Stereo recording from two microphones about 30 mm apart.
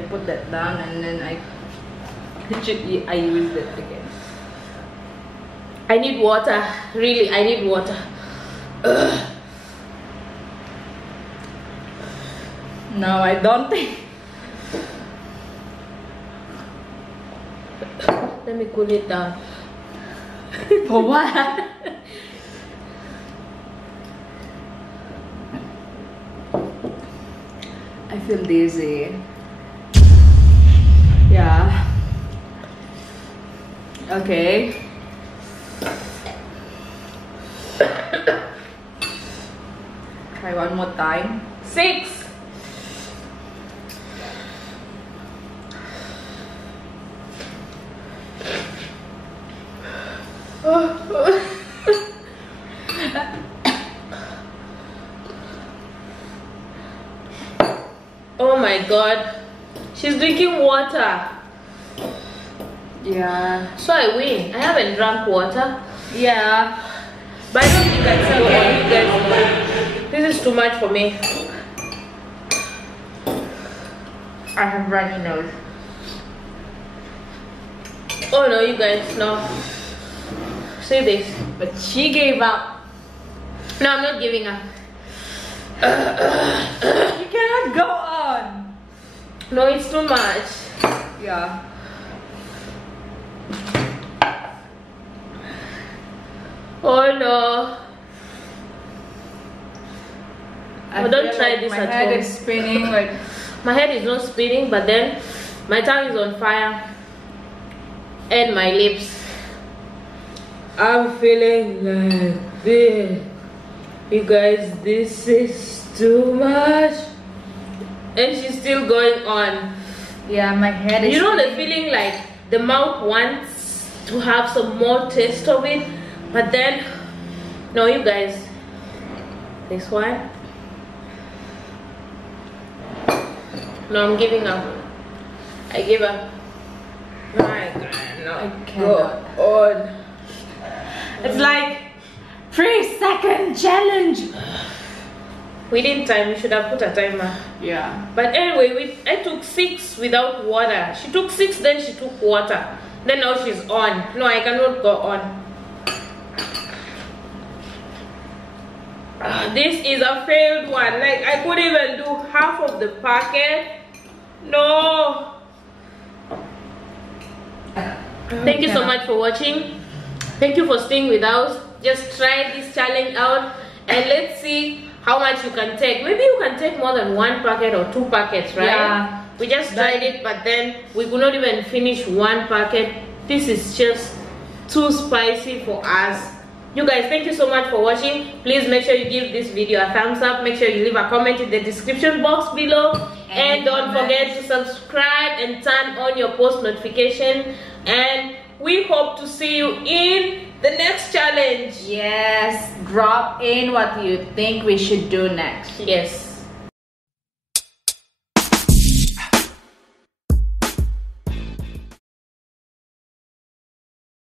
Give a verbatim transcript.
put that down and then I literally I used it again. I need water, really, I need water. Ugh. No, I don't think. Let me cool it down. For what? I feel dizzy. Yeah. Okay. Try one more time. Six. Oh my god, she's drinking water. Yeah, so I win. I haven't drunk water. Yeah, but I don't think I can go on. You guys, this is too much for me. I have runny nose. Oh no, you guys, no. Say this. But she gave up. No, I'm not giving up. You cannot go on. No, it's too much. Yeah. Oh no. I oh, don't try like this at home. My head is spinning. Like my head is not spinning, but then my tongue is on fire and my lips. I'm feeling like this. You guys, this is too much. And she's still going on. Yeah, my head is... You know the feeling like the mouth wants to have some more taste of it, but then... No, you guys. This one. No, I'm giving up. I give up. My God, no. I cannot. Go on. It's like three second challenge. We didn't time. We should have put a timer. Yeah. But anyway, we I took six without water. She took six, then she took water. Then now she's on. No, I cannot go on. Uh, this is a failed one. Like I couldn't even do half of the packet. No. Thank you so much for watching. Thank you for staying with us. Just try this challenge out and let's see how much you can take. Maybe you can take more than one packet or two packets, right? Yeah. We just tried it, but then we could not even finish one packet. This is just too spicy for us. You guys, thank you so much for watching. Please make sure you give this video a thumbs up. Make sure you leave a comment in the description box below. And, and don't forget to subscribe and turn on your post notification. And we hope to see you in the next challenge. Yes, drop in what you think we should do next. Yes.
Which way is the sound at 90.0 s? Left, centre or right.
Centre.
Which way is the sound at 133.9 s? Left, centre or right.
Centre.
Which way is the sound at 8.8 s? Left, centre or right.
Centre.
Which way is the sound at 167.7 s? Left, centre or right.
Centre.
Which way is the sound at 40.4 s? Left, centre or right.
Centre.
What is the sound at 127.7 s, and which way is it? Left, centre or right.
A woman's voice, centre.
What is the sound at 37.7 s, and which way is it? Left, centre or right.
Cough, centre.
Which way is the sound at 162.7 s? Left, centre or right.
Centre.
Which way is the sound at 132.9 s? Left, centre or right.
Centre.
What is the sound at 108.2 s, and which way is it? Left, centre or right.
A woman's voice, centre.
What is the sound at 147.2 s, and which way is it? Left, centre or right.
Speech, centre.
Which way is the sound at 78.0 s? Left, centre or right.
Centre.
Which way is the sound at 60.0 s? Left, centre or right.
Centre.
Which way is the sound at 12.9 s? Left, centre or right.
Centre.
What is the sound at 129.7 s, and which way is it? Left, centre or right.
A woman's voice, centre.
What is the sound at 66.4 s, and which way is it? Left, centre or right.
A woman's voice, centre.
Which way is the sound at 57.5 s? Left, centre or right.
Centre.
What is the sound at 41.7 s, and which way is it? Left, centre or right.
Speech, centre.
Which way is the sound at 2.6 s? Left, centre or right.
Centre.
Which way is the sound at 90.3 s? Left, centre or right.
Centre.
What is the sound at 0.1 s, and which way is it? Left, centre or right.
A woman's voice, centre.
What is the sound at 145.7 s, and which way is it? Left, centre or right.
Speech, centre.